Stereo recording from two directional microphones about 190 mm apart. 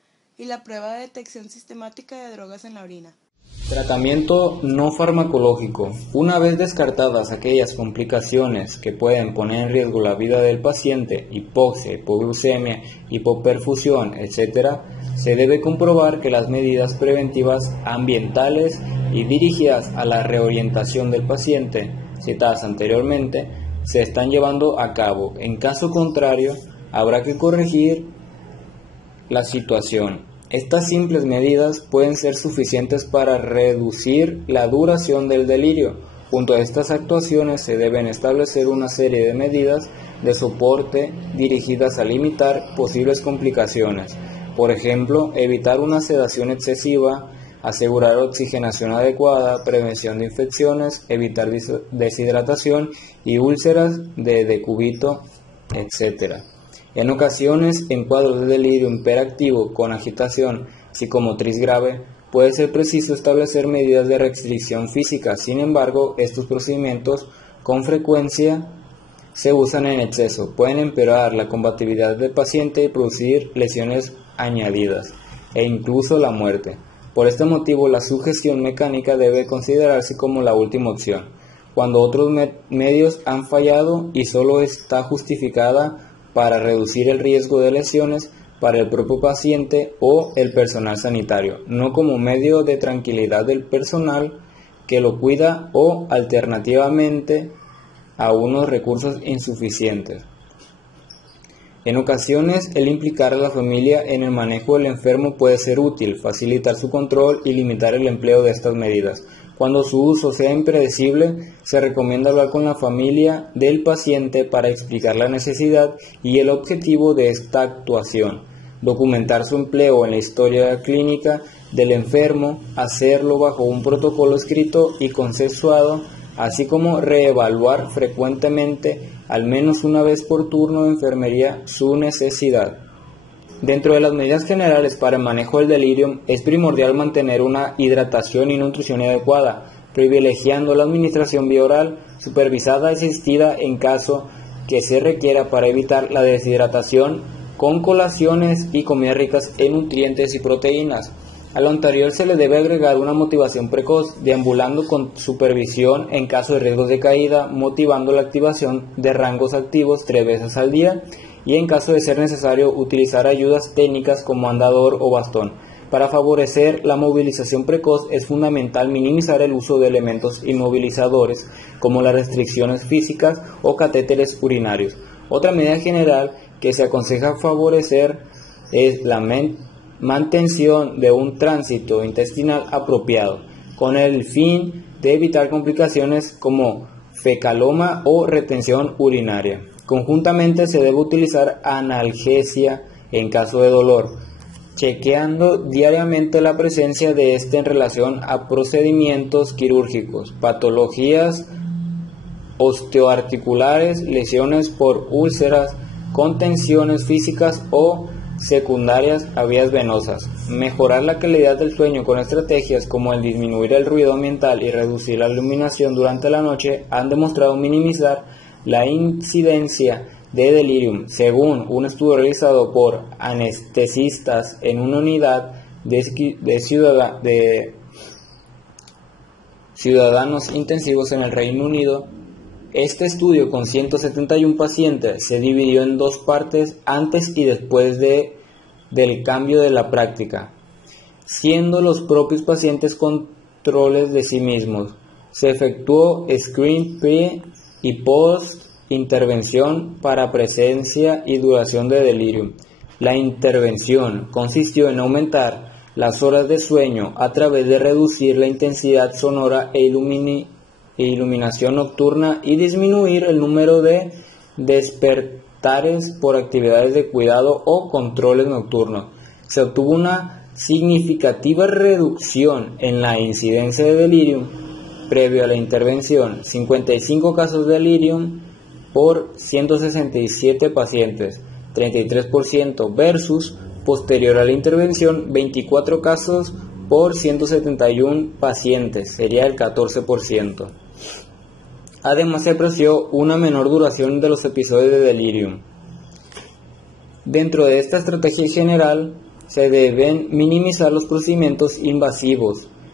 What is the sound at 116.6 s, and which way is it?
A man's voice, 15° left (ahead or behind).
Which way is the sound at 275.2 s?
10° left (ahead or behind).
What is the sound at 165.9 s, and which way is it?
A man's voice, 10° left (ahead or behind).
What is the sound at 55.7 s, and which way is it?
Speech, 20° left (ahead or behind).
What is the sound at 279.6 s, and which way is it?
A man's voice, 10° left (ahead or behind).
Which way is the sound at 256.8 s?
10° left (ahead or behind).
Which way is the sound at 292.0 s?
10° left (ahead or behind).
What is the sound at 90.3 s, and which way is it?
Speech, 15° left (ahead or behind).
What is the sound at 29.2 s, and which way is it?
Speech, 20° left (ahead or behind).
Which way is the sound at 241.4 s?
10° left (ahead or behind).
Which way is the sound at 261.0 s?
10° left (ahead or behind).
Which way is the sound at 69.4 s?
15° left (ahead or behind).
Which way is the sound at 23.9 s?
15° left (ahead or behind).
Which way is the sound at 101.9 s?
15° left (ahead or behind).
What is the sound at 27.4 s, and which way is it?
Speech, 15° left (ahead or behind).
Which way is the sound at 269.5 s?
10° left (ahead or behind).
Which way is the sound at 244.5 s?
10° left (ahead or behind).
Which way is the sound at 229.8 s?
15° left (ahead or behind).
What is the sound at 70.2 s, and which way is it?
Speech, 15° left (ahead or behind).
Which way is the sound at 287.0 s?
15° right (ahead or behind).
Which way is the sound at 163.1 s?
10° left (ahead or behind).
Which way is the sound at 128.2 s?
15° left (ahead or behind).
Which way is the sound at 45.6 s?
15° left (ahead or behind).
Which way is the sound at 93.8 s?
15° left (ahead or behind).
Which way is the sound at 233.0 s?
15° left (ahead or behind).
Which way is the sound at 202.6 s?
10° left (ahead or behind).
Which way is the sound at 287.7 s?
5° left (ahead or behind).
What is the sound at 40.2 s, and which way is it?
Speech, 10° left (ahead or behind).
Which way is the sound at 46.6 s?
15° left (ahead or behind).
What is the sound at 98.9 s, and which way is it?
Speech, 15° left (ahead or behind).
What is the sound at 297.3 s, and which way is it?
A man's voice, 10° left (ahead or behind).